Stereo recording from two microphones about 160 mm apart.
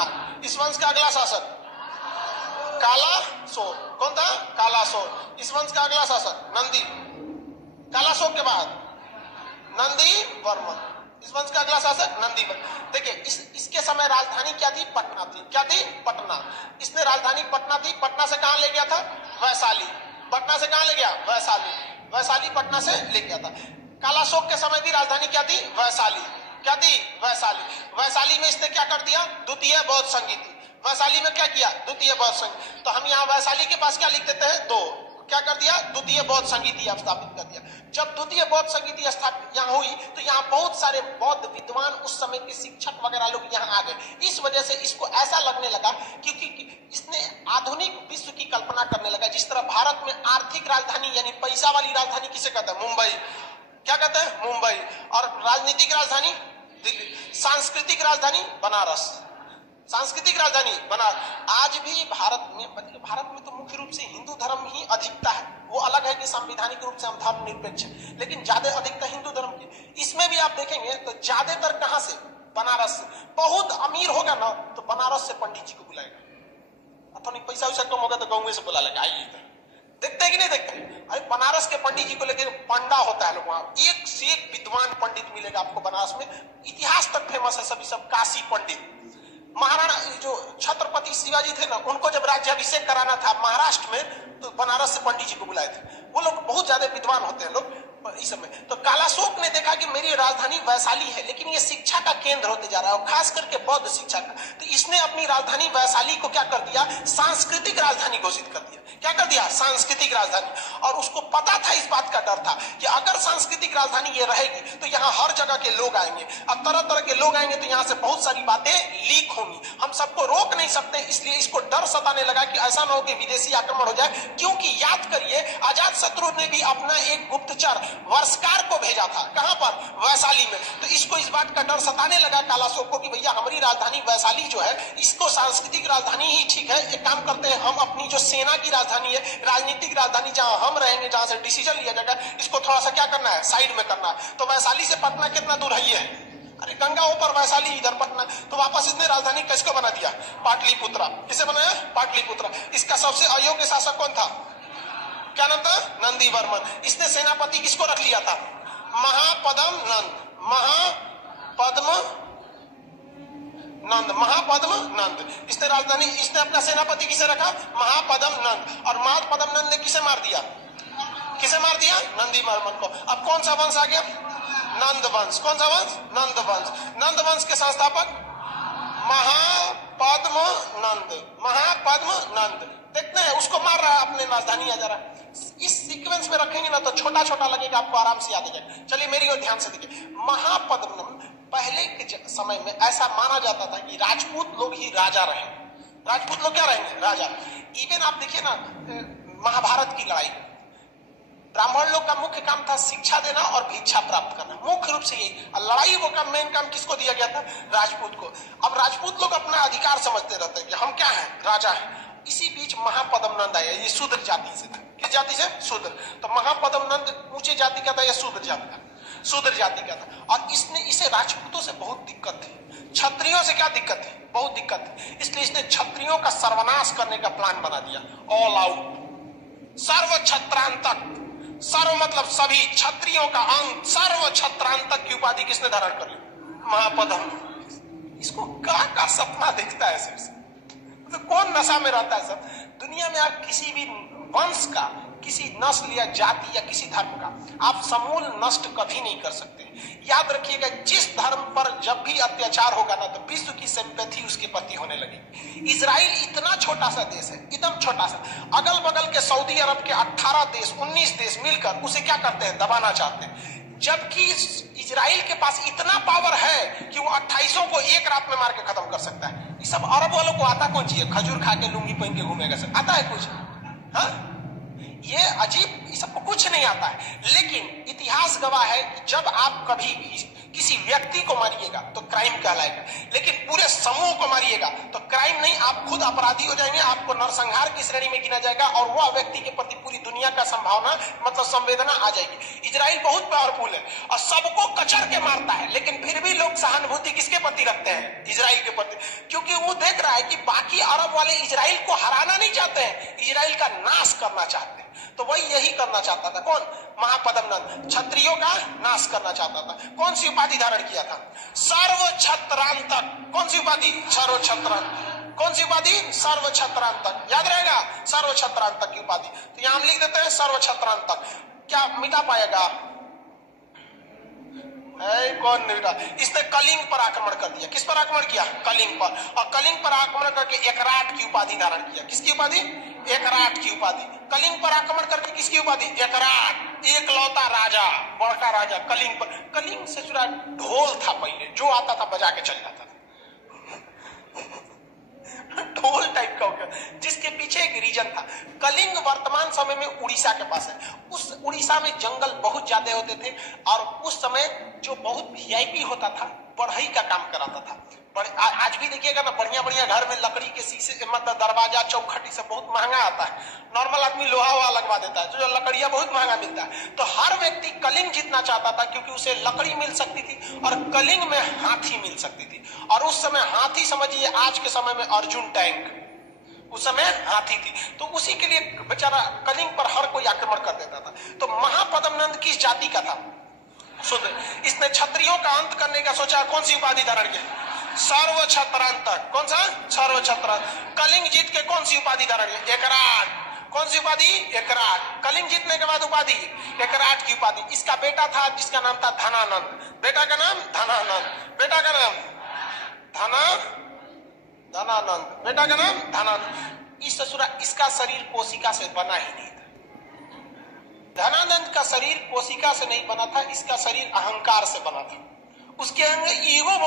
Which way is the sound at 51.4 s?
40° left (ahead or behind).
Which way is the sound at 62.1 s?
40° left (ahead or behind).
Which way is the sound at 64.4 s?
40° left (ahead or behind).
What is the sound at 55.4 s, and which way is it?
A woman's voice, 40° left (ahead or behind).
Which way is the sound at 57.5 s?
40° left (ahead or behind).